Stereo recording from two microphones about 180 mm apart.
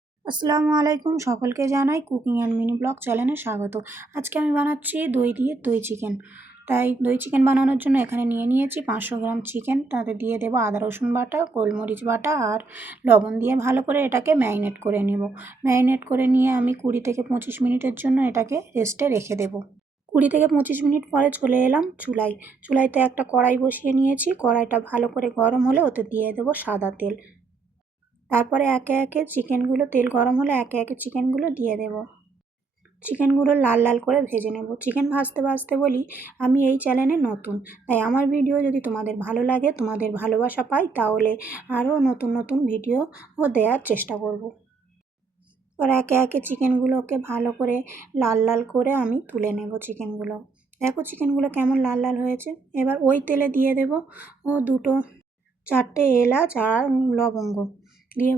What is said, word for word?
আসসালামু আলাইকুম সকলকে জানাই কুকিং অ্যান্ড মিনি ব্লগ চ্যানেলে স্বাগত। আজকে আমি বানাচ্ছি দই দিয়ে দই চিকেন। তাই দই চিকেন বানানোর জন্য এখানে নিয়ে নিয়েছি পাঁচশো গ্রাম চিকেন। তাতে দিয়ে দেবো আদা রসুন বাটা, গোলমরিচ বাটা আর লবণ দিয়ে ভালো করে এটাকে ম্যারিনেট করে নেব। ম্যারিনেট করে নিয়ে আমি কুড়ি থেকে পঁচিশ মিনিটের জন্য এটাকে রেস্টে রেখে দেবো। কুড়ি থেকে পঁচিশ মিনিট পরে চলে এলাম চুলায়। চুলাইতে একটা কড়াই বসিয়ে নিয়েছি। কড়াইটা ভালো করে গরম হলে ওতে দিয়ে দেবো সাদা তেল। তারপরে একে একে চিকেনগুলো তেল গরম হলে একে একে চিকেনগুলো দিয়ে দেব। চিকেনগুলো লাল লাল করে ভেজে নেব। চিকেন ভাজতে ভাজতে বলি আমি এই চ্যানেলে নতুন, তাই আমার ভিডিও যদি তোমাদের ভালো লাগে, তোমাদের ভালোবাসা পাই, তাহলে আরও নতুন নতুন ভিডিও ও দেওয়ার চেষ্টা করব। এবার একে একে চিকেনগুলোকে ভালো করে লাল লাল করে আমি তুলে নেব। চিকেনগুলো দেখো চিকেনগুলো কেমন লাল লাল হয়েছে। এবার ওই তেলে দিয়ে দেব ও দুটো চারটে এলাচ আর লবঙ্গ দিয়ে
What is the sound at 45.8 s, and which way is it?
Speech, 15° right (ahead or behind).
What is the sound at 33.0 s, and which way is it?
Speech, 5° right (ahead or behind).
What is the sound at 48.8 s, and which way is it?
Speech, 10° right (ahead or behind).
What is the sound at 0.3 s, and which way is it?
A child's voice, 25° right (ahead or behind).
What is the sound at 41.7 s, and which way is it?
Speech, 10° left (ahead or behind).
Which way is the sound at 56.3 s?
5° right (ahead or behind).